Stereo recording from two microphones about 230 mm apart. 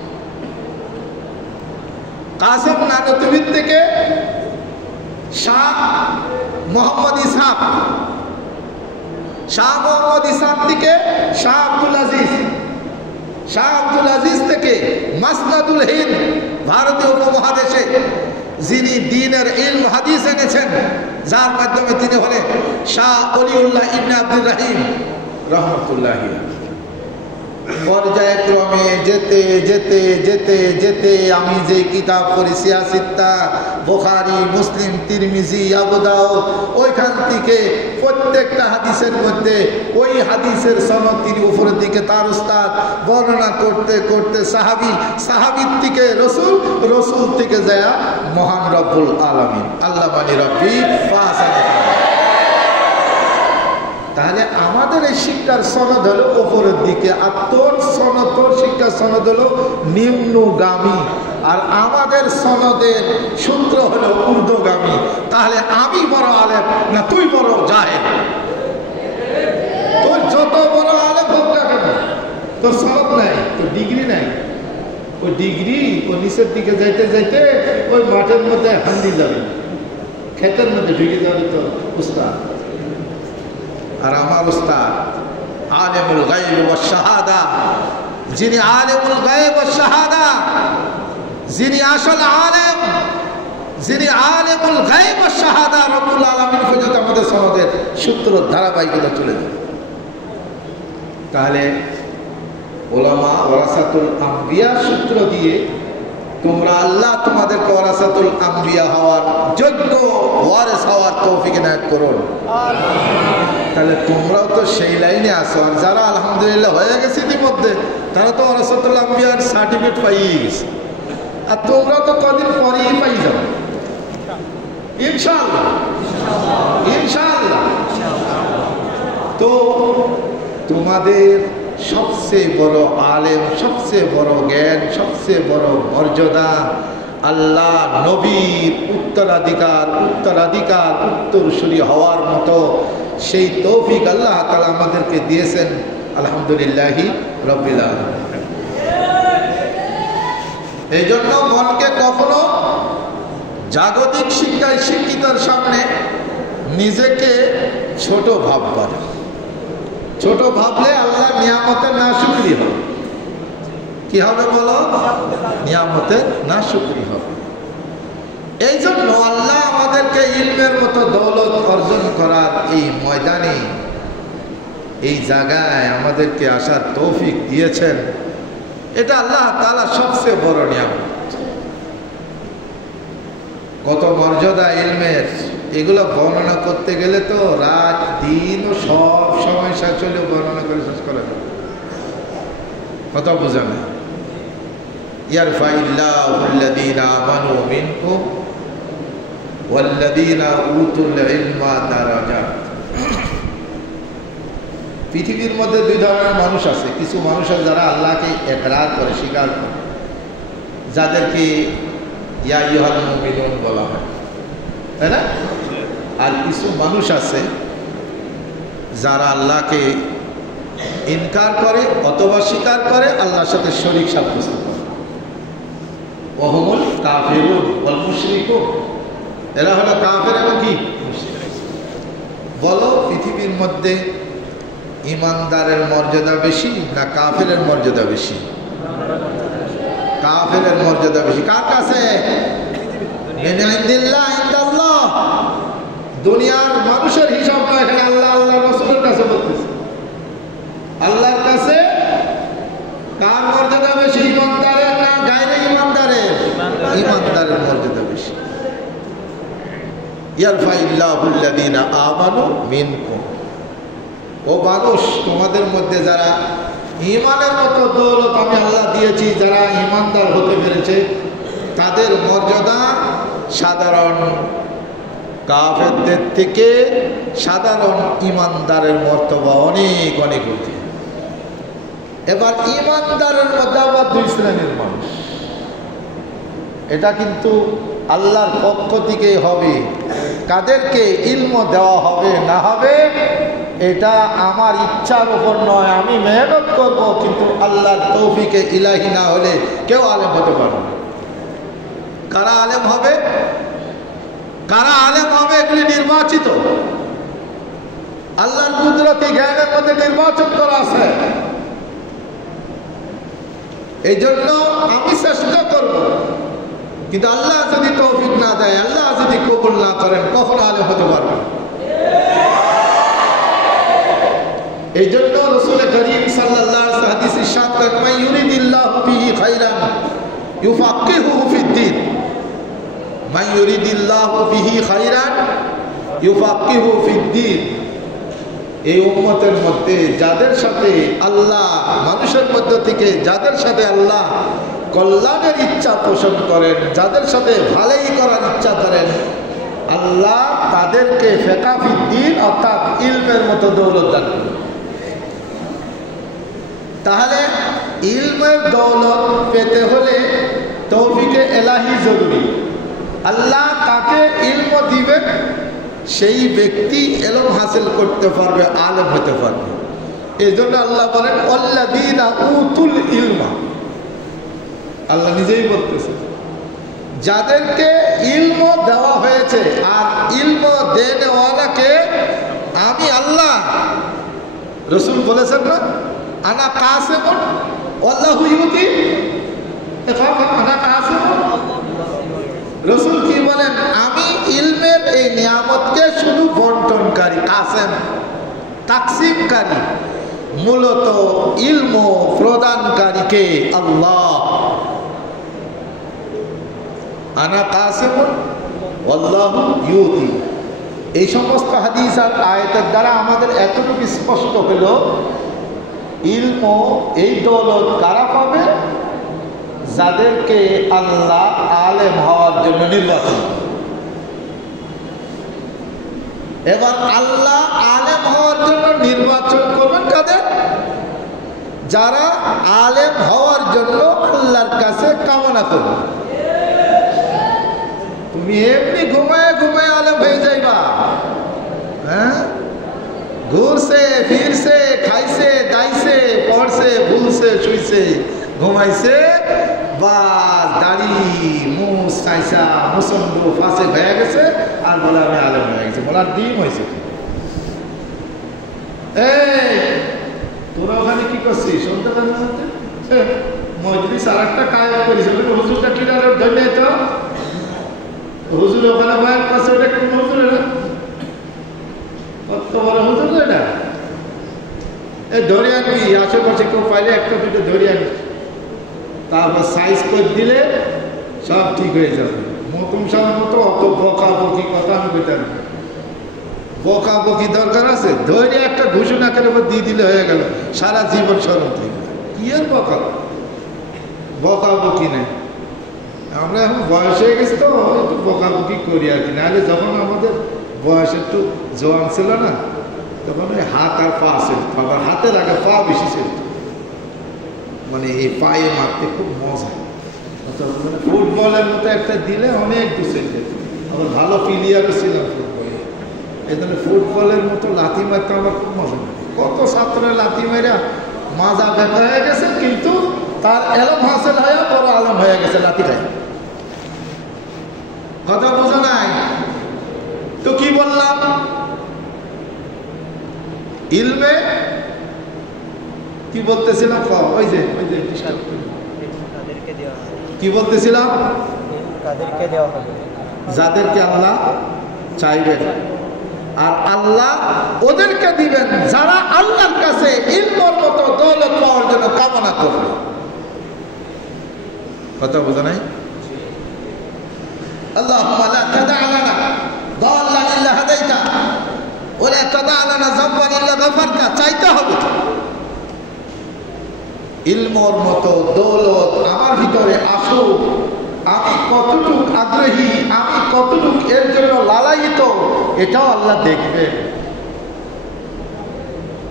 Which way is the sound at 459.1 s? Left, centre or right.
Right.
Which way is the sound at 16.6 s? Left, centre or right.
Right.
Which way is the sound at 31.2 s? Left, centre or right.
Right.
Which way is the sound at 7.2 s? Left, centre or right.
Right.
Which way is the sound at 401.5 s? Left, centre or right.
Right.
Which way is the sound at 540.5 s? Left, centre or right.
Right.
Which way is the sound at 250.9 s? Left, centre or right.
Right.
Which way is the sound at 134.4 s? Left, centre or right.
Right.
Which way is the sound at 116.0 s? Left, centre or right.
Right.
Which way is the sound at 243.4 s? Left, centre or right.
Right.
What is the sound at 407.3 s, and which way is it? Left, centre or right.
A man's voice, right.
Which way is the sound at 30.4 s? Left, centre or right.
Right.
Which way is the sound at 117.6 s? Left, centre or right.
Right.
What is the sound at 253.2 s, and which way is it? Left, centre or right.
A man's voice, right.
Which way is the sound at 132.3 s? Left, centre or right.
Right.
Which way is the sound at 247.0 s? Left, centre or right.
Right.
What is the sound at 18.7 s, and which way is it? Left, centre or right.
A man's voice, right.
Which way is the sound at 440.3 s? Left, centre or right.
Right.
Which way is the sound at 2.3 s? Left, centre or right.
Right.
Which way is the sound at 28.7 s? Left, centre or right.
Right.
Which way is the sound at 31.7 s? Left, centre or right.
Right.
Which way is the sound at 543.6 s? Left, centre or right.
Right.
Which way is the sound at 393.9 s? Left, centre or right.
Right.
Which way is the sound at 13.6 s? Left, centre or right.
Right.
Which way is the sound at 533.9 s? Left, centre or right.
Right.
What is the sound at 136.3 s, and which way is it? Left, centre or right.
A man's voice, right.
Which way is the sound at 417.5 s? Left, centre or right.
Right.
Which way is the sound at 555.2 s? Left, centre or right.
Right.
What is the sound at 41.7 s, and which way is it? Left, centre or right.
A man's voice, right.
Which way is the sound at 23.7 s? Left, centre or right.
Right.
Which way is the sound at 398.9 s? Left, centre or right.
Right.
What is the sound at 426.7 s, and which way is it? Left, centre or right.
A man's voice, right.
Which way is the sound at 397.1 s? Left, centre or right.
Right.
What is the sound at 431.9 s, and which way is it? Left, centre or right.
A man's voice, right.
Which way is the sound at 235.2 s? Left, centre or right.
Right.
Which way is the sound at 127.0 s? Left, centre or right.
Right.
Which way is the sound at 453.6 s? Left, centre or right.
Right.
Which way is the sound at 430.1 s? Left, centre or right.
Right.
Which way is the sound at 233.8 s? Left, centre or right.
Right.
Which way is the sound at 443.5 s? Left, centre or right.
Right.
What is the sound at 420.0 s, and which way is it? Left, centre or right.
A man's voice, right.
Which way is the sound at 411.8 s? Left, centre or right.
Right.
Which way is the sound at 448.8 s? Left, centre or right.
Right.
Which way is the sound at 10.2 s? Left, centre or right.
Right.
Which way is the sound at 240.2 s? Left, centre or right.
Right.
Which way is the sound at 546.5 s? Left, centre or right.
Right.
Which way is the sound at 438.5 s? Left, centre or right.
Right.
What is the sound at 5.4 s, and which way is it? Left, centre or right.
A man's voice, right.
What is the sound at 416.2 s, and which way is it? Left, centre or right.
A man's voice, right.